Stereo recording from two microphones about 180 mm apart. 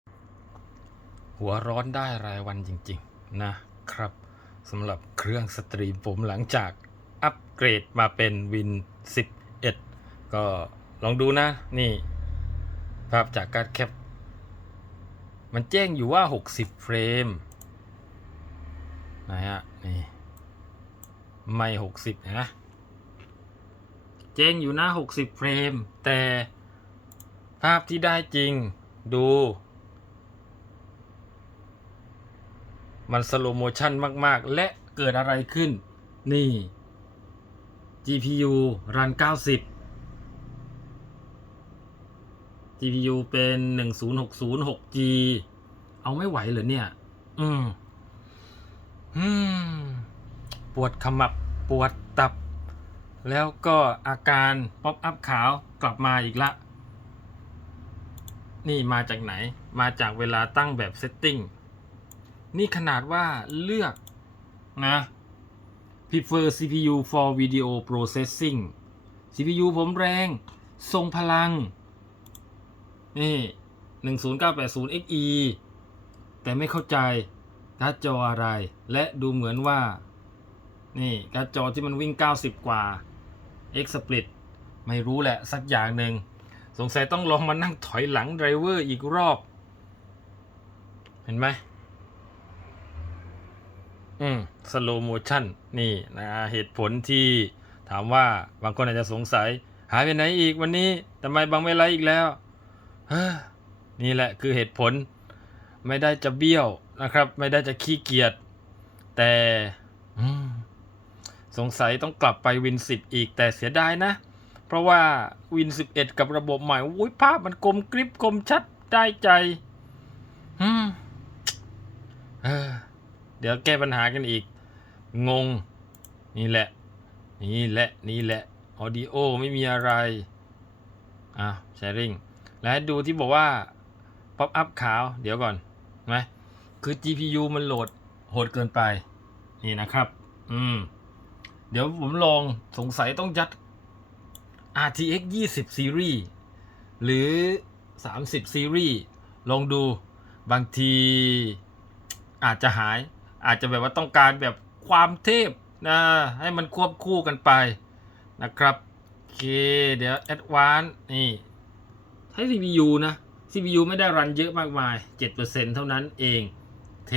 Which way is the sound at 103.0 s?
Centre (ahead or behind).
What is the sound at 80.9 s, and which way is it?
Speech, 10° left (ahead or behind).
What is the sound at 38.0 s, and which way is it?
Speech, 15° left (ahead or behind).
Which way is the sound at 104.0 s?
Centre (ahead or behind).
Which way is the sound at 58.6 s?
10° left (ahead or behind).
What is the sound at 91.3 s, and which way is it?
Speech, 5° left (ahead or behind).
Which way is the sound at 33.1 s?
5° left (ahead or behind).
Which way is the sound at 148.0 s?
20° left (ahead or behind).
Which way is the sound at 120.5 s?
10° left (ahead or behind).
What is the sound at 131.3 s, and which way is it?
Speech, 5° left (ahead or behind).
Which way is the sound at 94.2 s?
5° left (ahead or behind).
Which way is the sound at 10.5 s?
10° left (ahead or behind).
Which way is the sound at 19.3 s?
15° left (ahead or behind).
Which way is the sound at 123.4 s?
5° left (ahead or behind).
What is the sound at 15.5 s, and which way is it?
Speech, 15° left (ahead or behind).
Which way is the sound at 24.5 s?
Centre (ahead or behind).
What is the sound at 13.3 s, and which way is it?
Speech, 15° left (ahead or behind).